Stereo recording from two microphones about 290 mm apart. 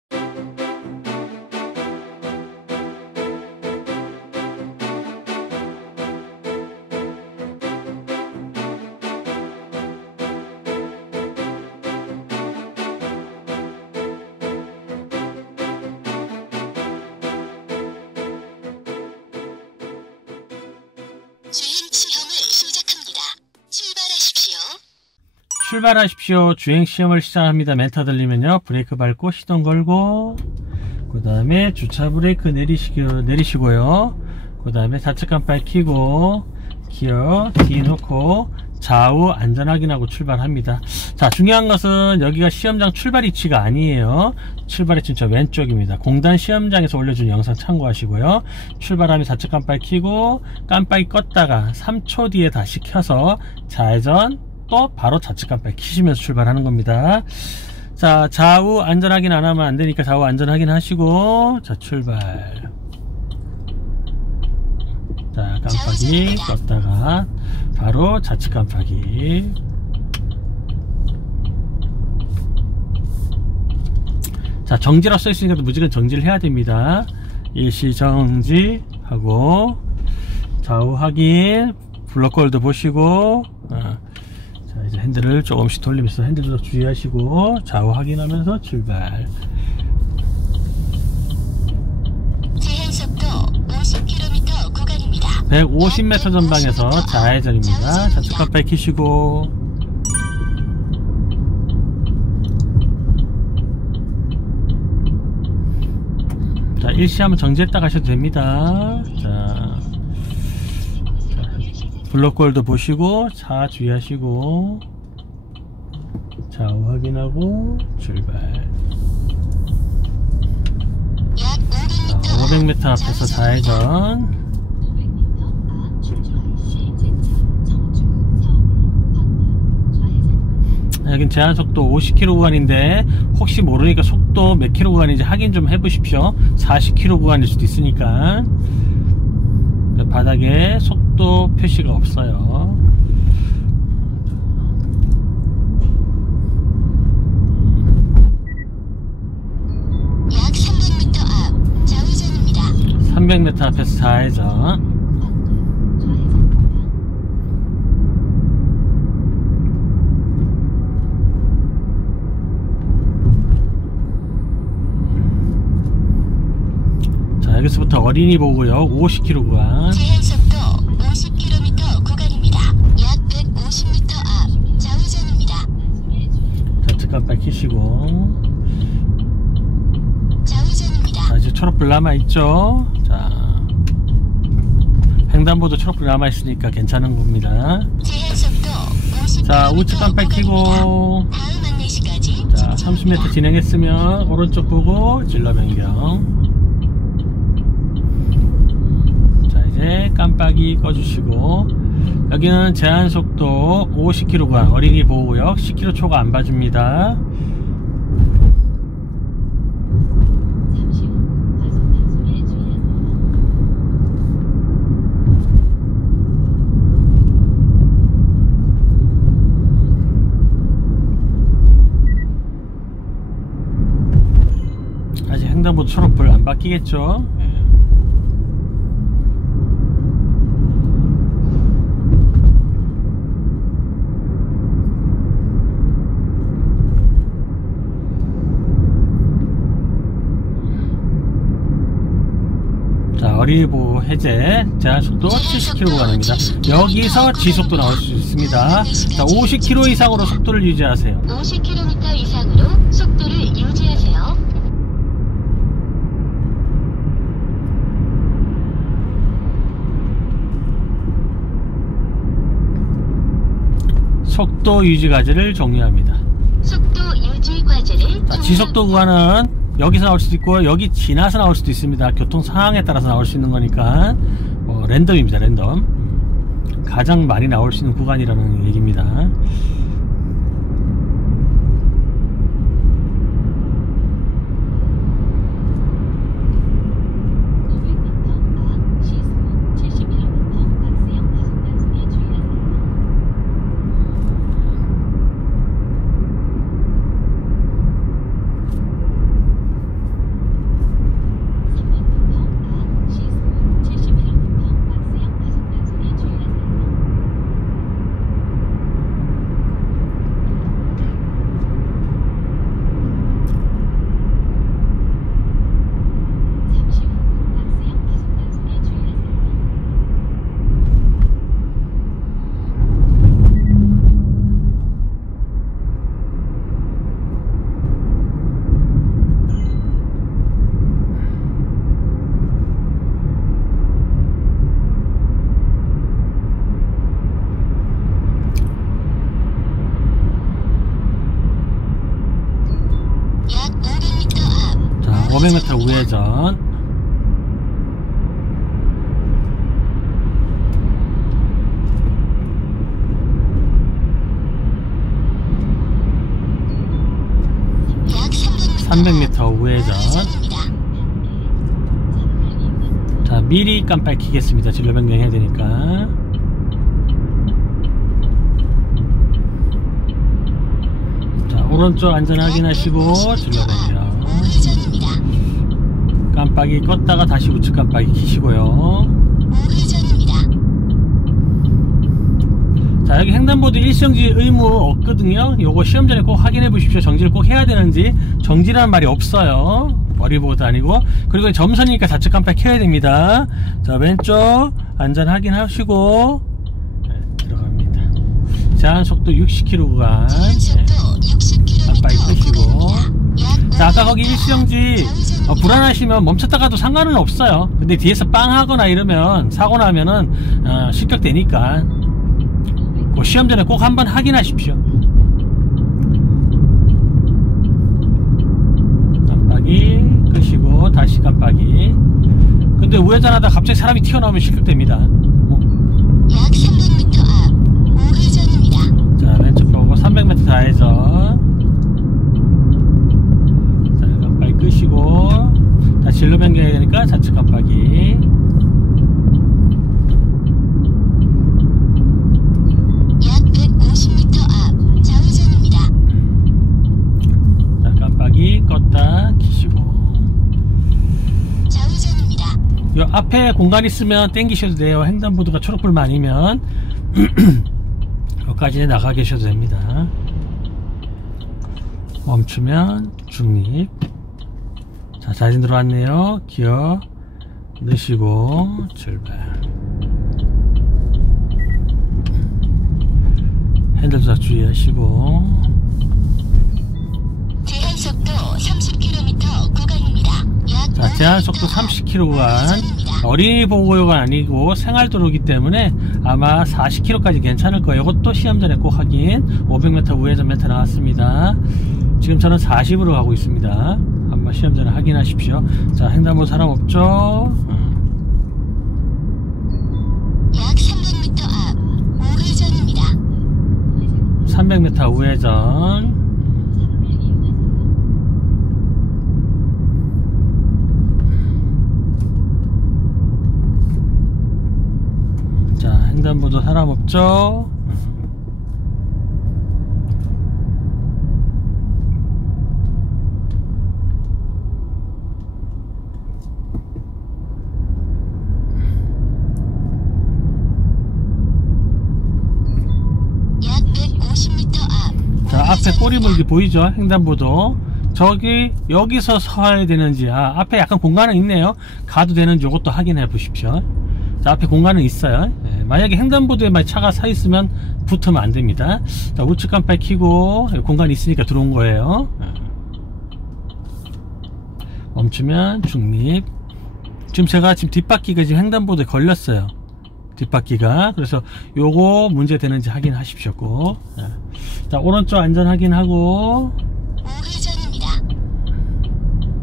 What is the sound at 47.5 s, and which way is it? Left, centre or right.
Speech, left.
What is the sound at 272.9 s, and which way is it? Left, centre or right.
Speech, left.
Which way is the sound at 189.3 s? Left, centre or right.
Centre.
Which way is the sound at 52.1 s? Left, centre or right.
Left.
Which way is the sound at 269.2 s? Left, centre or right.
Left.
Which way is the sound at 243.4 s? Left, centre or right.
Left.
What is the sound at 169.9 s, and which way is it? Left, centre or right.
Speech, centre.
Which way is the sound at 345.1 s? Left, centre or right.
Centre.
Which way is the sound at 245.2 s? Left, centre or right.
Centre.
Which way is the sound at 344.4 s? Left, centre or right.
Centre.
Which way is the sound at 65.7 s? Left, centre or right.
Centre.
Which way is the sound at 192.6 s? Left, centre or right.
Centre.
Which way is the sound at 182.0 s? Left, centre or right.
Left.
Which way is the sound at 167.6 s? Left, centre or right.
Left.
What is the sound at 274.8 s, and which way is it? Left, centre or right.
Speech, left.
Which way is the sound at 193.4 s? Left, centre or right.
Left.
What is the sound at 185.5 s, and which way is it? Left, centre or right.
Speech, left.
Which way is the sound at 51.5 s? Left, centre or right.
Left.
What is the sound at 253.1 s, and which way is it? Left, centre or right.
Vehicle, centre.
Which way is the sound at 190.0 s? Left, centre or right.
Centre.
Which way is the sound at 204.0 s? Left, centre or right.
Left.